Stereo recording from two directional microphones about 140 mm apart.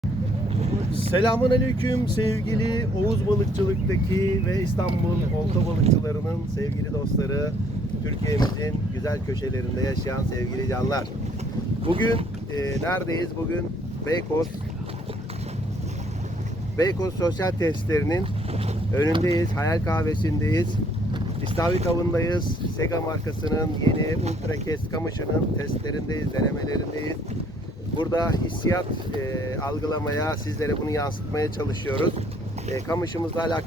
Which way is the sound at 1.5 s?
35° left (ahead or behind).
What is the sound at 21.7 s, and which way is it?
Speech, 45° right (ahead or behind).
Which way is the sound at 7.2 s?
25° left (ahead or behind).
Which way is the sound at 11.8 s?
40° right (ahead or behind).